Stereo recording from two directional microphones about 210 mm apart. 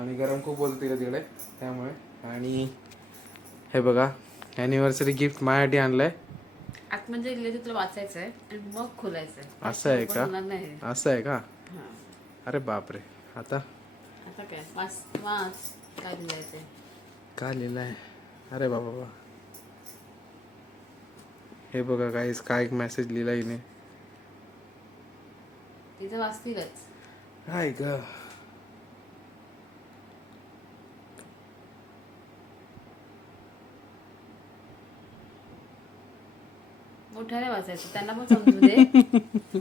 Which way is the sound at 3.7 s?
10° left (ahead or behind).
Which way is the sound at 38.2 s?
25° left (ahead or behind).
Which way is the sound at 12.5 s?
Centre (ahead or behind).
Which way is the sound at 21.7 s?
5° left (ahead or behind).